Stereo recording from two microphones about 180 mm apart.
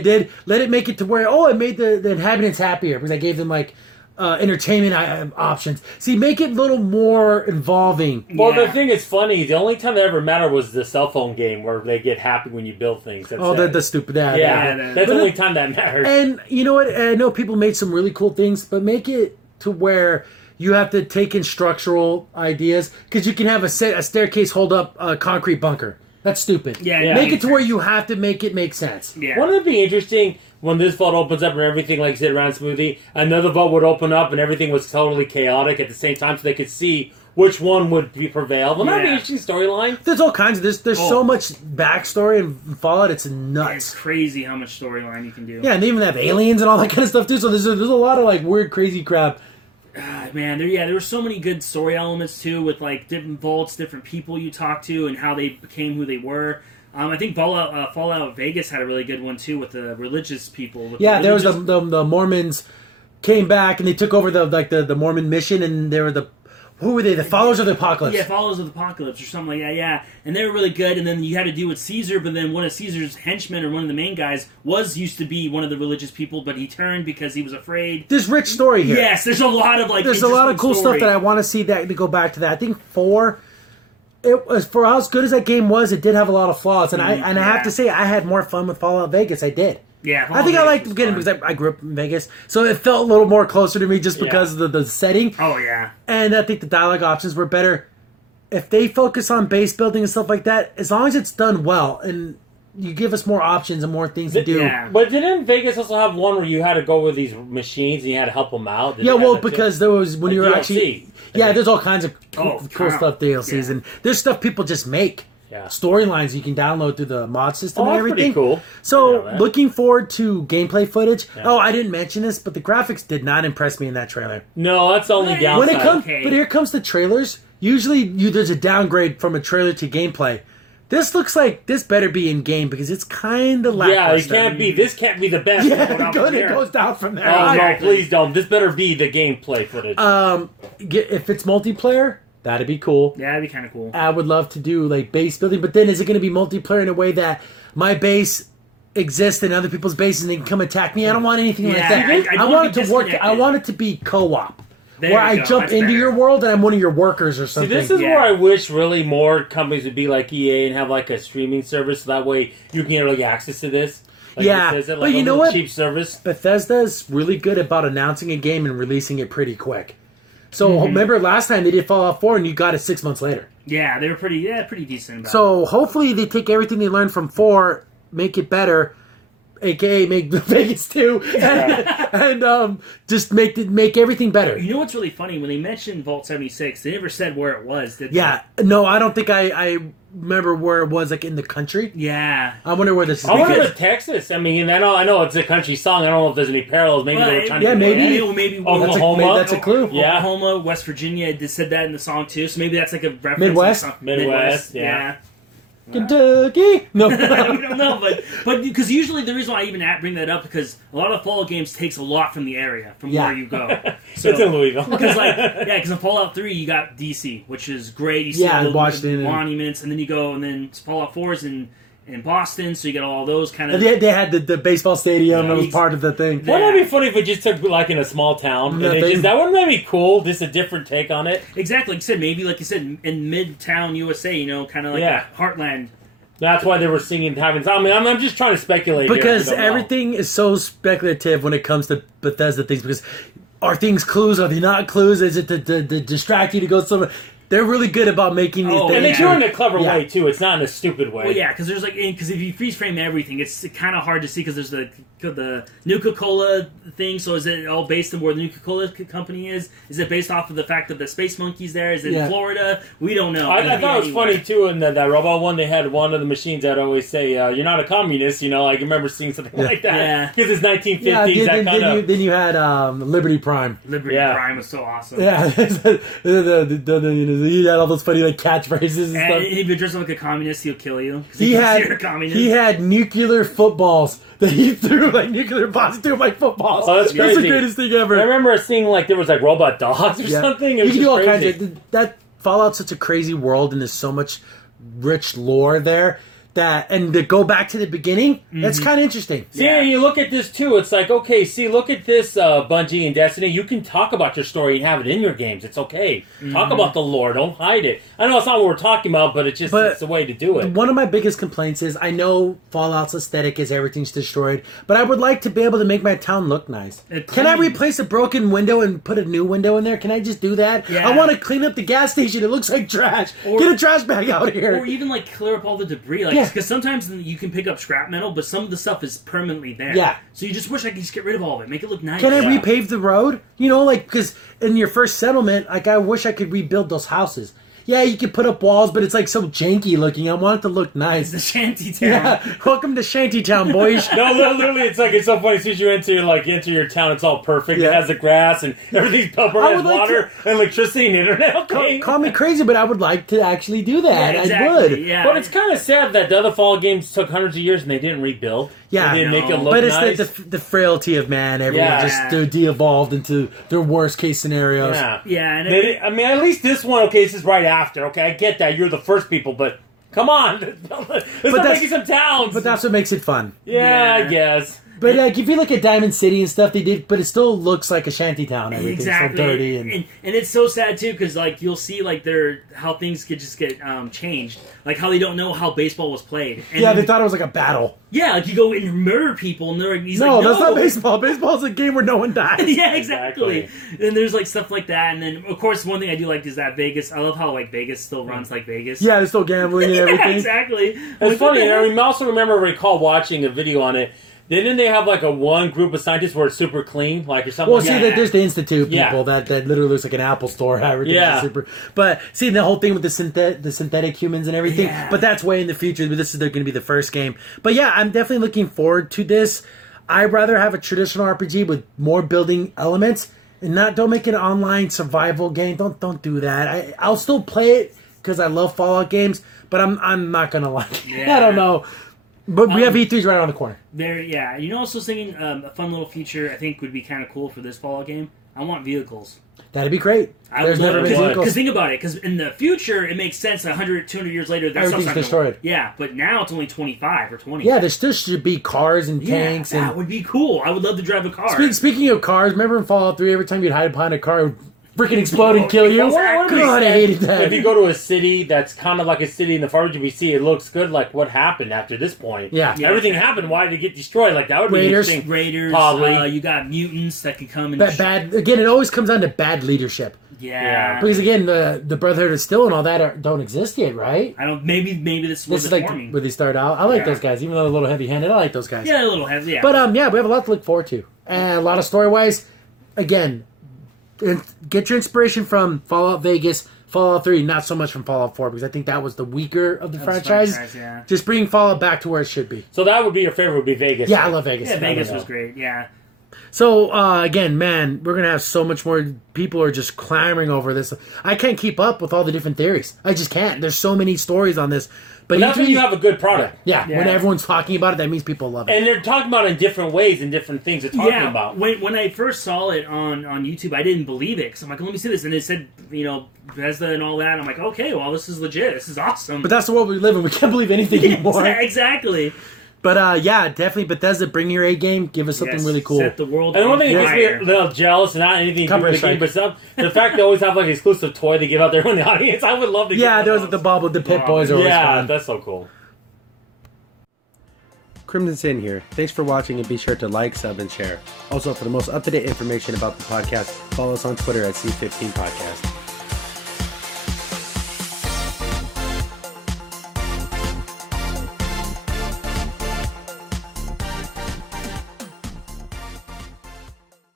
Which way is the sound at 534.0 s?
25° left (ahead or behind).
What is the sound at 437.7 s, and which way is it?
Speech, 60° left (ahead or behind).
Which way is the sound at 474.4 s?
60° left (ahead or behind).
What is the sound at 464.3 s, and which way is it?
Speech, 30° left (ahead or behind).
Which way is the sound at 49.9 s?
55° left (ahead or behind).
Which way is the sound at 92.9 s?
15° left (ahead or behind).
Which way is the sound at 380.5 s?
60° left (ahead or behind).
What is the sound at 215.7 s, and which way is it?
Speech, 55° left (ahead or behind).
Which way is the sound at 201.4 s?
65° left (ahead or behind).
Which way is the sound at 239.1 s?
15° left (ahead or behind).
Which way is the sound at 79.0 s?
60° left (ahead or behind).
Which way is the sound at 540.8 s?
Centre (ahead or behind).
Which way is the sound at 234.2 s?
65° left (ahead or behind).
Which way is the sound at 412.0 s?
15° left (ahead or behind).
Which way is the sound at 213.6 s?
35° left (ahead or behind).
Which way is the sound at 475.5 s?
25° left (ahead or behind).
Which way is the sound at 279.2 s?
60° left (ahead or behind).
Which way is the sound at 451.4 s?
20° left (ahead or behind).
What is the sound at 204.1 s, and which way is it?
Speech, 35° left (ahead or behind).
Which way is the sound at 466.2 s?
65° left (ahead or behind).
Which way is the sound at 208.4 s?
55° left (ahead or behind).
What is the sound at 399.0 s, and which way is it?
Speech, 25° left (ahead or behind).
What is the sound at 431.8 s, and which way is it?
Speech, 20° left (ahead or behind).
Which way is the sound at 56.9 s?
60° left (ahead or behind).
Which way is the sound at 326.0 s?
55° left (ahead or behind).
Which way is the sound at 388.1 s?
60° left (ahead or behind).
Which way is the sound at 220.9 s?
60° left (ahead or behind).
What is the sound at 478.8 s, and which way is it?
Speech, 65° left (ahead or behind).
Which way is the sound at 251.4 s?
60° left (ahead or behind).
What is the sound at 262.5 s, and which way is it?
Speech, 60° left (ahead or behind).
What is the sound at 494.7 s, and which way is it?
Speech, 65° left (ahead or behind).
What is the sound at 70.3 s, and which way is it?
A man's voice, 60° left (ahead or behind).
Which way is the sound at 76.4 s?
60° left (ahead or behind).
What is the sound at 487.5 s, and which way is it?
Speech, 20° left (ahead or behind).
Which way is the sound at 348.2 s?
25° left (ahead or behind).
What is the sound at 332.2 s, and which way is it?
Speech, 25° left (ahead or behind).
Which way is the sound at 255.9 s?
55° left (ahead or behind).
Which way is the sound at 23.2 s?
20° left (ahead or behind).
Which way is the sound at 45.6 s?
20° left (ahead or behind).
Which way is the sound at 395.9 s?
60° left (ahead or behind).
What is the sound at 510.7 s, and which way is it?
Speech, 25° left (ahead or behind).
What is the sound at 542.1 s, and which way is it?
Speech, 35° left (ahead or behind).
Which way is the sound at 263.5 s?
30° left (ahead or behind).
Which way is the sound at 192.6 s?
20° left (ahead or behind).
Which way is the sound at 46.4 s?
30° left (ahead or behind).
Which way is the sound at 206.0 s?
25° left (ahead or behind).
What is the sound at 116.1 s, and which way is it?
Speech, 25° left (ahead or behind).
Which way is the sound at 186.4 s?
60° left (ahead or behind).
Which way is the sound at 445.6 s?
60° left (ahead or behind).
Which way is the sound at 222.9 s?
60° left (ahead or behind).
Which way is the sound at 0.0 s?
20° left (ahead or behind).